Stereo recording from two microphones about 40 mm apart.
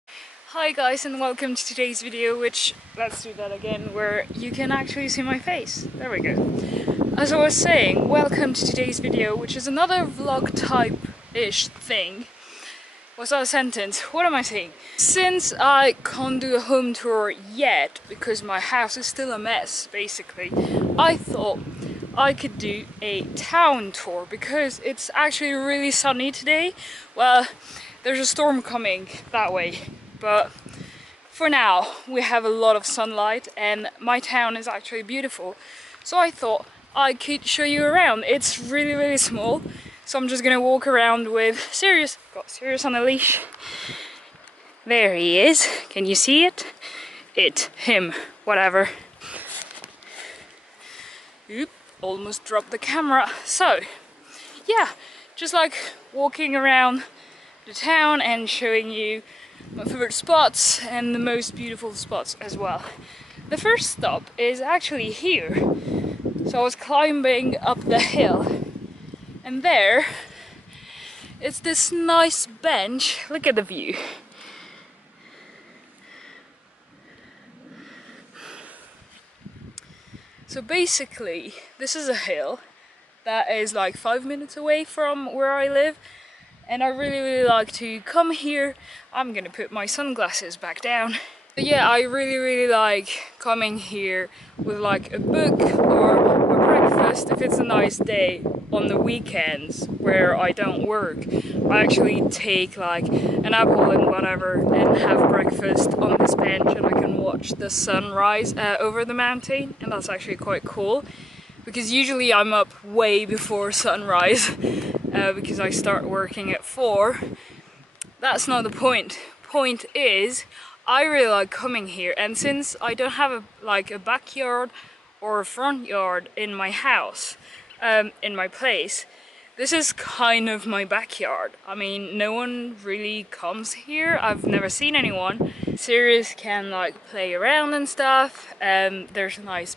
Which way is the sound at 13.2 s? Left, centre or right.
Centre.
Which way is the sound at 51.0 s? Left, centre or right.
Centre.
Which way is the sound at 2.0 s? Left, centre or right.
Centre.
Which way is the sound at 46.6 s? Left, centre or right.
Centre.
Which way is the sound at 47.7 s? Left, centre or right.
Centre.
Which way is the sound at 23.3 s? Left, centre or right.
Centre.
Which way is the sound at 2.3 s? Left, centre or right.
Centre.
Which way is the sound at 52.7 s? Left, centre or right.
Centre.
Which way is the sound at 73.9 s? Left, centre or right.
Centre.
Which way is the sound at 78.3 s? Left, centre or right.
Centre.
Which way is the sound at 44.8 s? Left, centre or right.
Centre.